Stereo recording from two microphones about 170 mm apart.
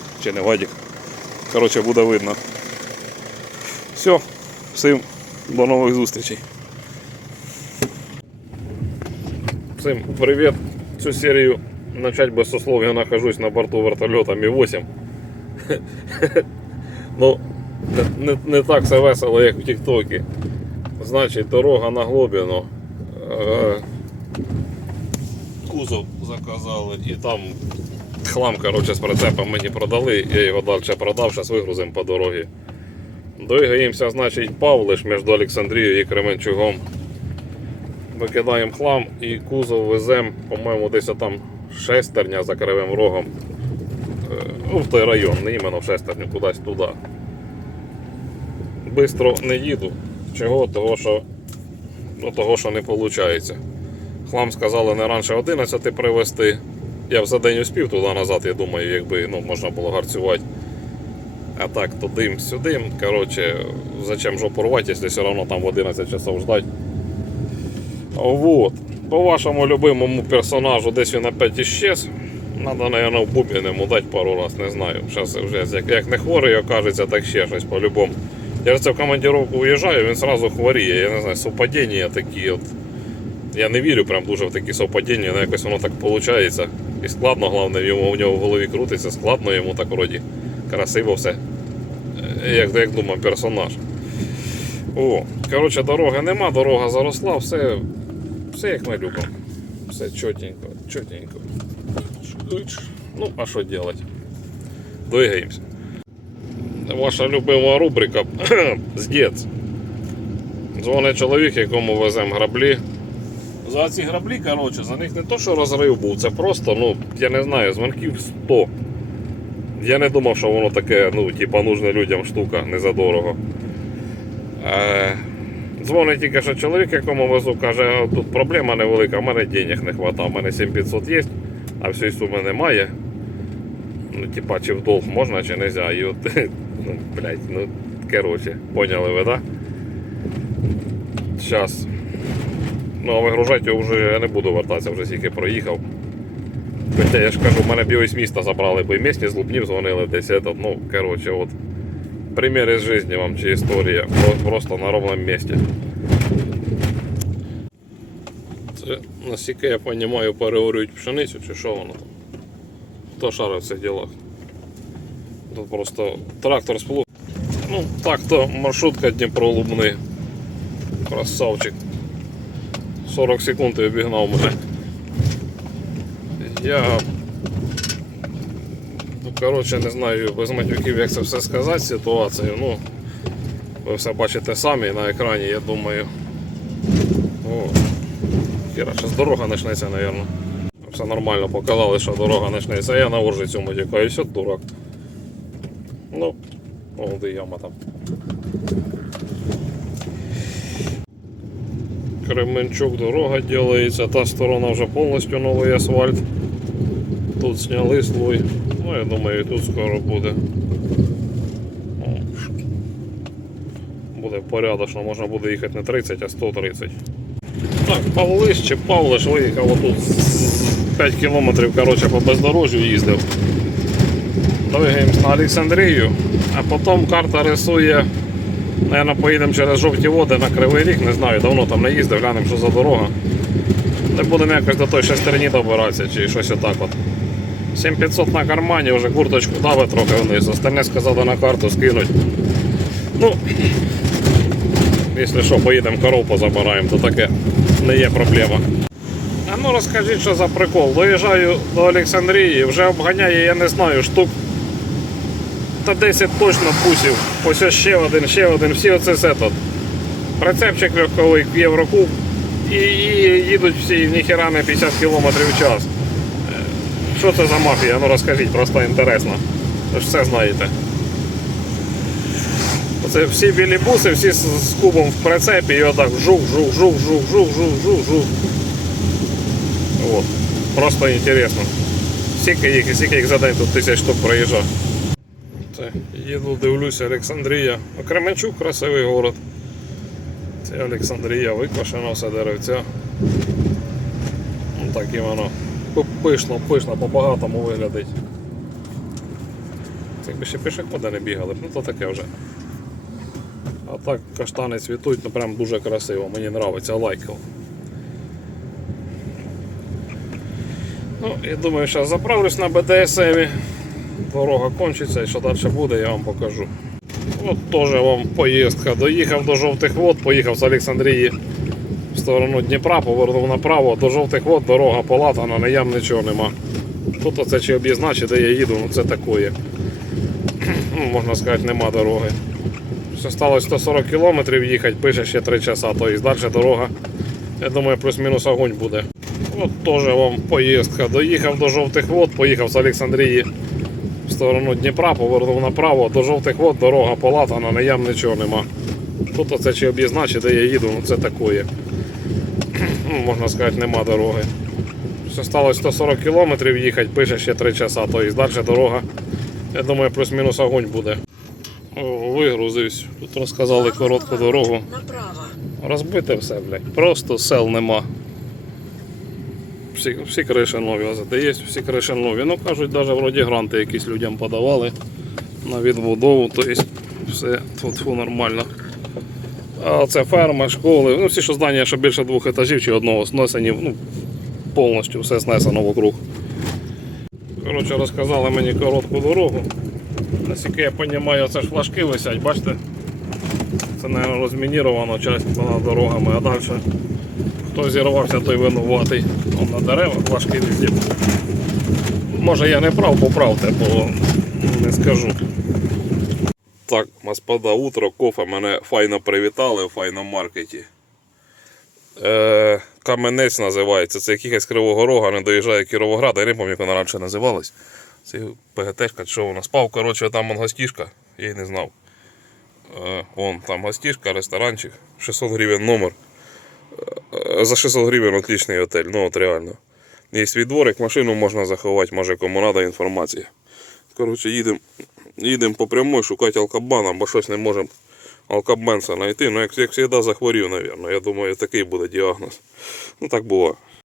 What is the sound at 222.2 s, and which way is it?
Speech, 35° right (ahead or behind).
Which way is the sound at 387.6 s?
5° right (ahead or behind).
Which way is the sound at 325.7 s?
5° right (ahead or behind).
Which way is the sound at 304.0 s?
10° left (ahead or behind).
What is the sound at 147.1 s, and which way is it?
Speech, 15° right (ahead or behind).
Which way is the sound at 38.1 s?
20° right (ahead or behind).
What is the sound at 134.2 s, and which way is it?
Speech, 15° right (ahead or behind).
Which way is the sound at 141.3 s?
15° right (ahead or behind).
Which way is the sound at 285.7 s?
10° right (ahead or behind).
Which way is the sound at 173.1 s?
10° right (ahead or behind).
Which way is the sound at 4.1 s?
15° right (ahead or behind).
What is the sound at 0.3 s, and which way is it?
Speech, 10° right (ahead or behind).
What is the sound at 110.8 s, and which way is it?
Speech, 5° right (ahead or behind).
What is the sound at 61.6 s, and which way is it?
Speech, 15° right (ahead or behind).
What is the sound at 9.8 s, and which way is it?
Speech, 10° right (ahead or behind).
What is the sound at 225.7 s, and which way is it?
Speech, 5° right (ahead or behind).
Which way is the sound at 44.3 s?
30° right (ahead or behind).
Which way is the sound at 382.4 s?
20° right (ahead or behind).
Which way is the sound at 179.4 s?
20° right (ahead or behind).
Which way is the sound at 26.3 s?
40° left (ahead or behind).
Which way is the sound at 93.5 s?
5° right (ahead or behind).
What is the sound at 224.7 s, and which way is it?
Speech, 20° right (ahead or behind).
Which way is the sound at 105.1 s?
5° right (ahead or behind).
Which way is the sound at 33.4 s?
30° right (ahead or behind).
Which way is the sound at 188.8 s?
5° right (ahead or behind).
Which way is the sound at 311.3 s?
5° right (ahead or behind).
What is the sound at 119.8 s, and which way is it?
Speech, 10° right (ahead or behind).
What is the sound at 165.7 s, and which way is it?
Speech, centre (ahead or behind).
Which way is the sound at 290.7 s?
10° right (ahead or behind).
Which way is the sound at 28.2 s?
5° left (ahead or behind).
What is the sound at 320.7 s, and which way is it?
Speech, 5° right (ahead or behind).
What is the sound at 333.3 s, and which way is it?
Speech, 10° right (ahead or behind).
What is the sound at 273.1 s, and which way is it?
Speech, 10° right (ahead or behind).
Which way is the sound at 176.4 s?
10° right (ahead or behind).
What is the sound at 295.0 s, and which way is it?
Speech, 5° right (ahead or behind).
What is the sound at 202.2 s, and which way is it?
Speech, 5° right (ahead or behind).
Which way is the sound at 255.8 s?
10° right (ahead or behind).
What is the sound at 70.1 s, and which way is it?
Speech, centre (ahead or behind).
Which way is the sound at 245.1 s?
10° right (ahead or behind).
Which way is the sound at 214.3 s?
5° right (ahead or behind).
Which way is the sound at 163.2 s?
5° left (ahead or behind).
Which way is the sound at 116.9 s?
5° right (ahead or behind).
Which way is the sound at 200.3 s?
Centre (ahead or behind).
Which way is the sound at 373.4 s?
Centre (ahead or behind).